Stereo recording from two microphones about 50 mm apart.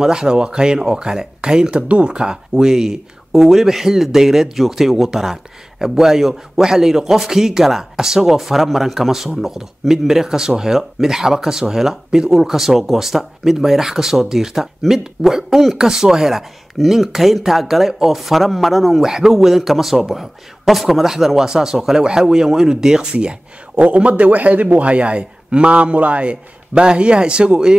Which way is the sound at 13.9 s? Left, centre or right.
Centre.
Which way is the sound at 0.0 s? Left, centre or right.
Centre.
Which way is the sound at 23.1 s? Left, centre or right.
Right.